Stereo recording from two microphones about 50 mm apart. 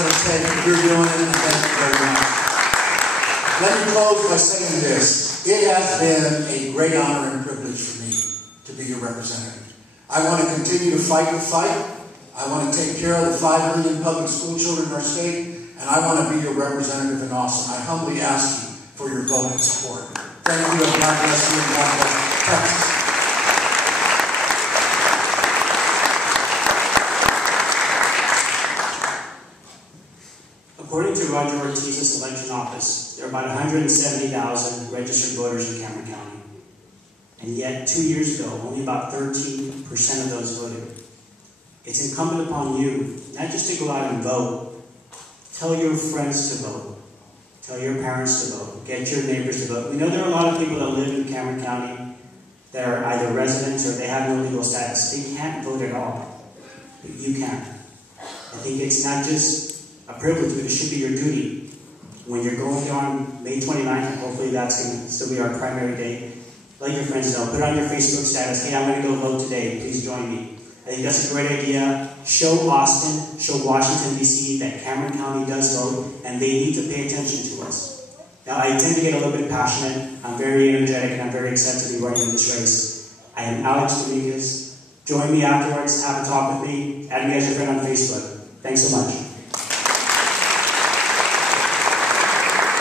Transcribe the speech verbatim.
Thank you for doing it, and thank you very much. Let me close by saying this. It has been a great honor and privilege for me to be your representative. I want to continue to fight the fight. I want to take care of the five million public school children in our state, and I want to be your representative in Austin. I humbly ask you for your vote and support. Thank you, and God bless you, and God bless Texas. According to Roger Ortiz's election office, there are about one hundred seventy thousand registered voters in Cameron County. And yet, two years ago, only about thirteen percent of those voted. It's incumbent upon you, not just to go out and vote. Tell your friends to vote. Tell your parents to vote. Get your neighbors to vote. We know there are a lot of people that live in Cameron County that are either residents or they have no legal status. They can't vote at all. But you can. I think it's not just a privilege, but it should be your duty. When you're going on May twenty-ninth, and hopefully that's going to still be our primary day, let your friends know. Put it on your Facebook status. Hey, I'm going to go vote today. Please join me. I think that's a great idea. Show Austin, show Washington, D C that Cameron County does vote, and they need to pay attention to us. Now, I tend to get a little bit passionate. I'm very energetic, and I'm very excited to be running in this race. I am Alex Dominguez. Join me afterwards. Have a talk with me. Add me as your friend on Facebook. Thanks so much.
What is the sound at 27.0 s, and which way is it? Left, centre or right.
Applause, centre.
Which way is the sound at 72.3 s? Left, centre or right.
Right.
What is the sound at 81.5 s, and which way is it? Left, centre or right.
A man's voice, right.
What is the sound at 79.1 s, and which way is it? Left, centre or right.
A man's voice, right.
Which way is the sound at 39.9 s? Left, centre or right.
Right.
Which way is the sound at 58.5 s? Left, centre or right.
Right.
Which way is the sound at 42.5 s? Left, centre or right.
Right.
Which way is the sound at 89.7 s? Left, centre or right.
Centre.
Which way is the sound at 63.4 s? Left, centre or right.
Right.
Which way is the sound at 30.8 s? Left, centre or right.
Right.